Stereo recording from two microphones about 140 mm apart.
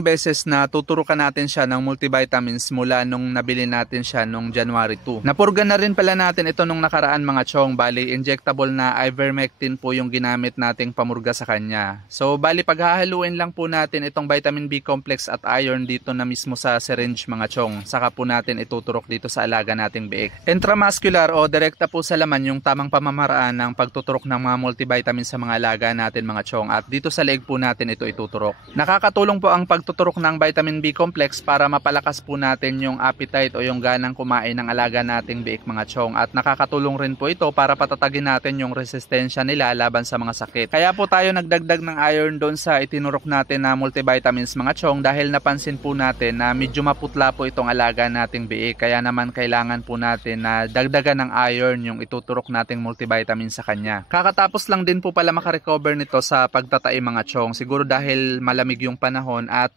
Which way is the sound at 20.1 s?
20° right (ahead or behind).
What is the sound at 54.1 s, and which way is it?
Speech, 25° right (ahead or behind).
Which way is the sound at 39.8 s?
15° right (ahead or behind).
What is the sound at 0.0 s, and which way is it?
Speech, 20° right (ahead or behind).